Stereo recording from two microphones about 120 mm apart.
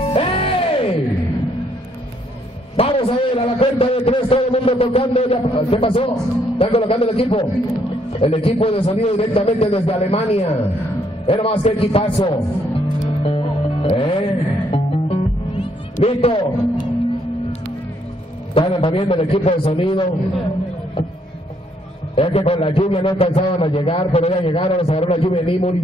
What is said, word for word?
¡Ey! Vamos a ver a la cuenta de tres, todo el mundo tocando. ¿Qué pasó? Están colocando el equipo. El equipo de sonido directamente desde Alemania. Era más que equipazo. ¿Eh? Listo. Están también del equipo de sonido. Es que con la lluvia no alcanzaban a llegar, pero ya llegaron, se agarró la lluvia en Imuri.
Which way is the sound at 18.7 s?
45° left (ahead or behind).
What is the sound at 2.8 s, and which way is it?
A man's voice, 50° left (ahead or behind).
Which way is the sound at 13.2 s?
55° left (ahead or behind).